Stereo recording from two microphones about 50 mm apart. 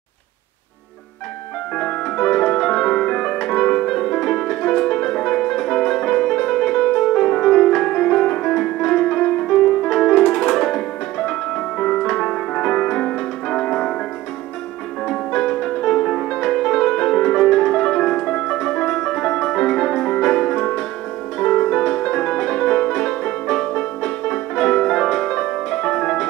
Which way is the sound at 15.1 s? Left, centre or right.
Centre.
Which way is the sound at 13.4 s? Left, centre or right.
Centre.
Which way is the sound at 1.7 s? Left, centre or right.
Centre.